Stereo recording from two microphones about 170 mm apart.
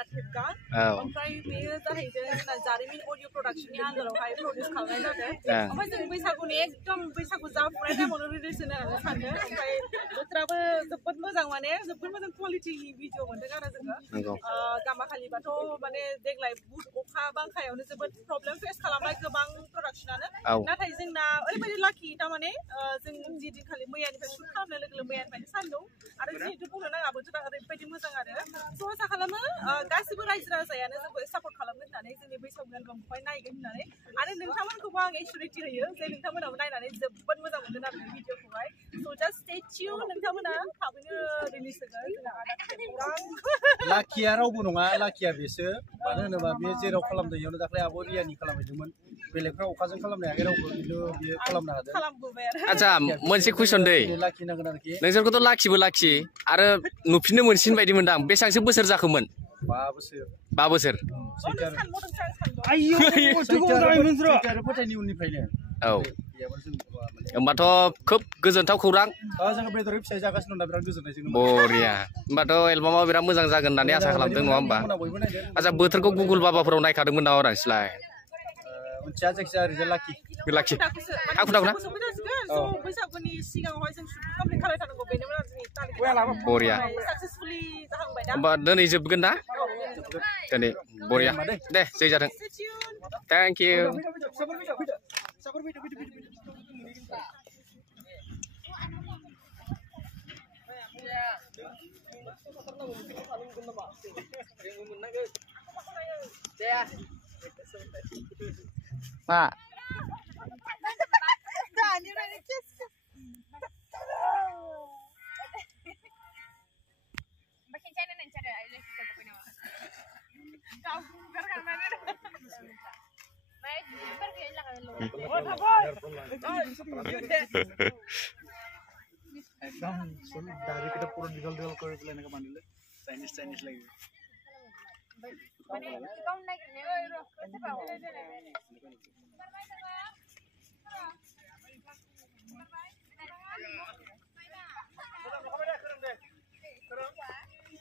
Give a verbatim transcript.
ओमफ्राय बेयो जाहैदों जोंना जारिमिन अडिअ प्रडाक्शननि आन्दारावहाय प्रडिउस खालामनाय जादों ओमफ्राय जों बैसागुनि एकदम बैसागु जाफुनाय टाइमावनो रिलिज होनो होननानै सानदों ओमफ्राय बोथोराबो जोबोद मोजां माने जोबोद मोजां क्वालिटिनि भिडिअ मोनदों आरो जोङो गामाखालिबाथ' माने देग्लाय बुहुत अखा बांखायावनो जोबोद प्रब्लेम फेस खालामबाय गोबां प्रडाक्शनानो नाथाय जोंना ओरैबायदि लाखि थारमाने जों जि दिनखालि मैयानिफ्राय शुट खालामनाय लोगो लोगो मैयानिफ्रायनो सान्दुं आरो जिहेतु बुंनो नाङा बोथोरा ओरैबायदि मोजां आरो स' आसा खालामो गासिबो रायजो राजायानो जोंखौ सापर्ट खालामगोन होननानै जोंनि बैसागु एलबामखौहाय नायगोन होननानै आरो नोंथांमोनखौबो आं एसुरिटि होयो जे नोंथांमोनाबो नायनानै जोबोद मोजां मोनगोन आरो बे भिडिअखौहाय स' जास्ट स्टे टिउन नोंथांमोना थाबैनो रिलिज होगोन लाखिया रावबो नङा लाखिया बेसो मानो होनोबा बे जेराव खालामदों इयावनो दाख्लै आब' रियानि खालामहैदोंमोन बेलेगफ्रा अखाजों खालामनो हायाखै रावबो खिन्थु बियो खालामनो हादों आच्छा मोनसे कुइसन दै लाखिनांगोन आरोखि नोंसोरखौथ' लाखिबो लाखि आरो नुफिननो मोनसिन बायदि मोनदां बेसेबांसो बोसोर जाखोमोन बा बोसोर बा बोसोर फोथायनि उननिफ्रायनो औ होमबाथ' खोब गोजोनथाव खौरां जोङो बेदर फिसा जागासिनो दं बिराद गोजोननाय जों बरिया होमबाथ' एलबामा बिराद मोजां जागोन होननानै आसा खालामदों नङा होमबा आच्छा बोथोरखौ गुगोल बाबाफोराव नायखादोंमोन नामा रांसिलाय मोनथिया जायखिजाया ओरैजा लाखि लाखि आखु दाखु ना बैसागुनि सिगाङावहाय जों शुट कमप्लिट खालामथारनांगौ बेनोमोन आरो बरिया साक्सेसफुली जाहांबाय दा होमबा दिनै जोबगोन ना दिनै बरिया दे जै जाथों थेंक इउ मा एकदम dari kita pura digal-digal করে দিলে নাকি বানিলে চাইনিজ চাইনিজ লাগে মানে অ্যাকাউন্ট নাই নে ওই করতে পাবো বাই বাই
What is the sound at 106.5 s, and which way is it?
Speech, 35° right (ahead or behind).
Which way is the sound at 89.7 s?
70° right (ahead or behind).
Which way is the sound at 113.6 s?
Centre (ahead or behind).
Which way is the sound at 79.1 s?
10° right (ahead or behind).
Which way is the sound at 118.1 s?
85° right.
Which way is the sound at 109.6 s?
5° left (ahead or behind).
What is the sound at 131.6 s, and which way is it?
Speech, 10° right (ahead or behind).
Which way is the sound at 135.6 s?
Centre (ahead or behind).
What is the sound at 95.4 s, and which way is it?
Single-lens reflex camera, 60° left (ahead or behind).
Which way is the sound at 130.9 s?
5° right (ahead or behind).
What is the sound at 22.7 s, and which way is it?
Speech, centre (ahead or behind).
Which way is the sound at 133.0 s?
40° right (ahead or behind).